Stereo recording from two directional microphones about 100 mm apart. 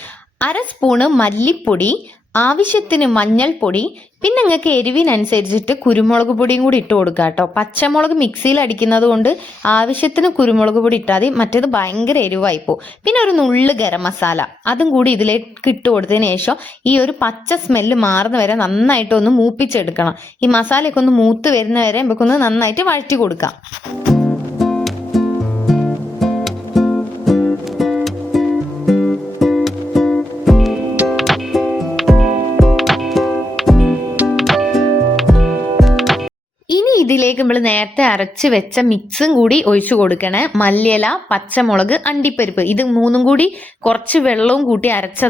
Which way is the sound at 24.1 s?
Centre (ahead or behind).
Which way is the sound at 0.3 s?
15° left (ahead or behind).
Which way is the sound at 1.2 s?
20° left (ahead or behind).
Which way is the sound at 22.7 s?
25° left (ahead or behind).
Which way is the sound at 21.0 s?
5° left (ahead or behind).